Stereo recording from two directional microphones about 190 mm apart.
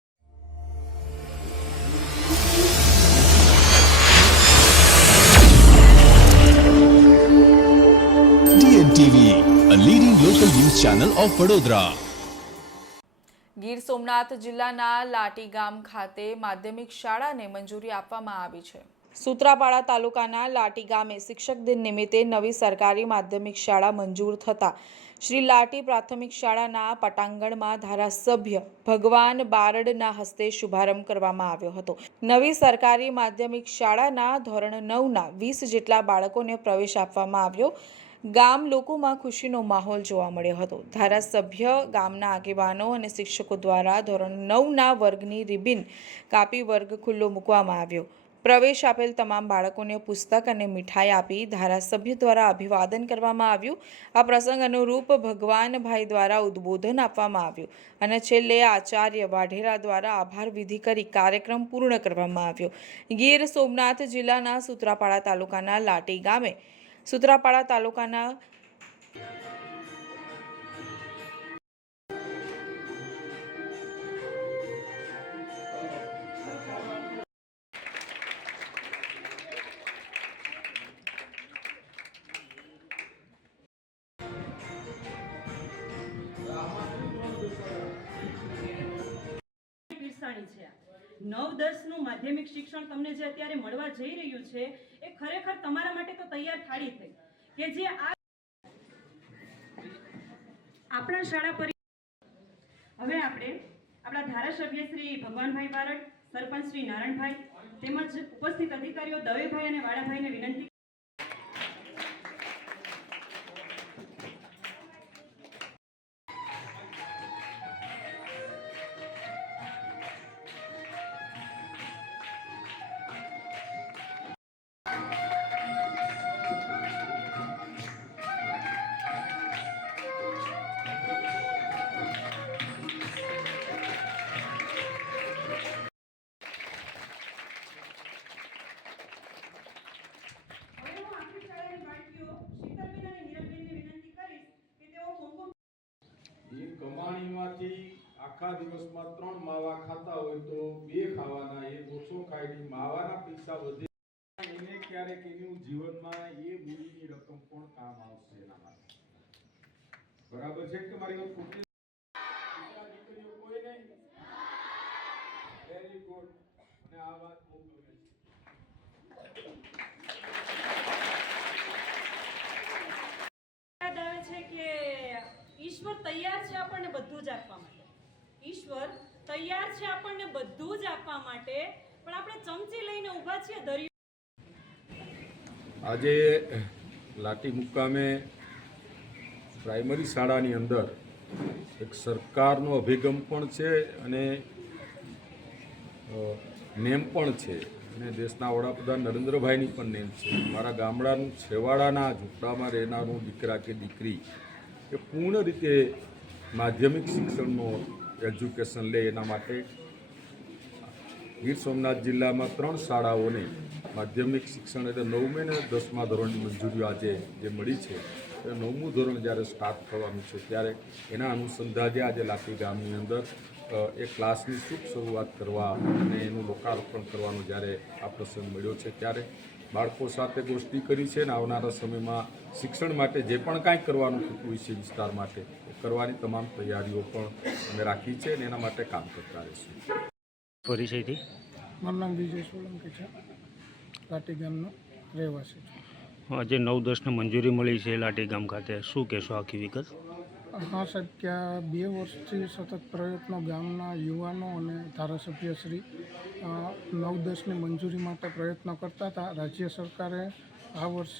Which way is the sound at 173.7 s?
5° right (ahead or behind).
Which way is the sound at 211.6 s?
10° right (ahead or behind).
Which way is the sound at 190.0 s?
10° right (ahead or behind).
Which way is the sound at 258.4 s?
10° right (ahead or behind).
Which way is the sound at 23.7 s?
30° right (ahead or behind).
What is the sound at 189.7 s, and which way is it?
Speech, 10° right (ahead or behind).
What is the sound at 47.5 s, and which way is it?
Speech, 40° right (ahead or behind).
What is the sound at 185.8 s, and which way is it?
Speech, 10° right (ahead or behind).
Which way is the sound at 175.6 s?
5° right (ahead or behind).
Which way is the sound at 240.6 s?
Centre (ahead or behind).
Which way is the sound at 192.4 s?
10° right (ahead or behind).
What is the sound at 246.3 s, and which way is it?
Speech, centre (ahead or behind).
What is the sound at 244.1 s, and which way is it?
Speech, 5° right (ahead or behind).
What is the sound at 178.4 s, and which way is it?
A woman's voice, centre (ahead or behind).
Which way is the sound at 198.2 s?
10° right (ahead or behind).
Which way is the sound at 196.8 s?
15° right (ahead or behind).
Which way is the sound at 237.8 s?
10° right (ahead or behind).